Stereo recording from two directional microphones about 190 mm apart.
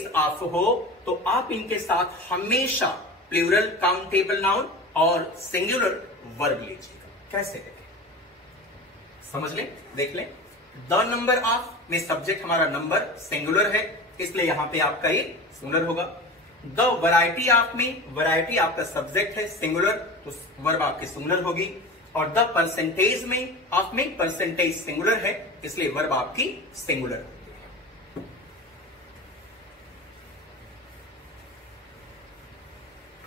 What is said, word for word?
आप हो तो आप इनके साथ हमेशा प्लूरल काउंटेबल नाउन और सिंगुलर वर्ब लीजिएगा। कैसे करें समझ लें, देख लें। द नंबर ऑफ में सब्जेक्ट हमारा नंबर सिंगुलर है, इसलिए यहां पे आपका ये सिंगुलर होगा। द वैरायटी ऑफ में वैरायटी आपका सब्जेक्ट है सिंगुलर, तो वर्ब आपकी सिंगुलर होगी। और द परसेंटेज में ऑफ में परसेंटेज सिंगुलर है, इसलिए वर्ब आपकी सिंगुलर होगी।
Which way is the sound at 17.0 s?
15° left (ahead or behind).